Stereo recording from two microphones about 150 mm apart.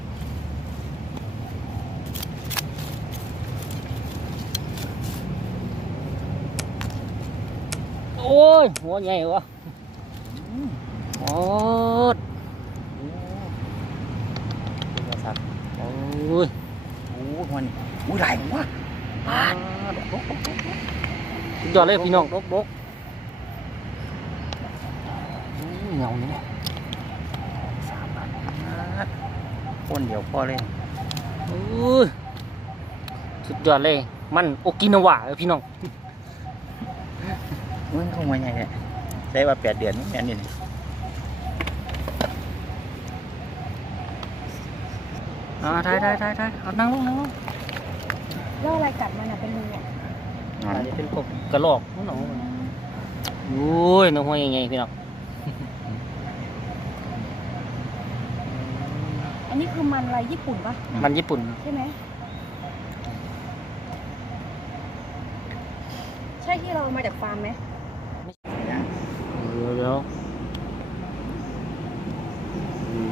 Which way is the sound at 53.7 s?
30° left (ahead or behind).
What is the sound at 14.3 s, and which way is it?
Vehicle, 25° right (ahead or behind).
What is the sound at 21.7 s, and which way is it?
Speech, 30° right (ahead or behind).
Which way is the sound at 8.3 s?
40° right (ahead or behind).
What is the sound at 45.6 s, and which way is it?
Speech, 20° left (ahead or behind).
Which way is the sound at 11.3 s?
35° right (ahead or behind).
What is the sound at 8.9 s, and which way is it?
Speech, 35° right (ahead or behind).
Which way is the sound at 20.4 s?
20° right (ahead or behind).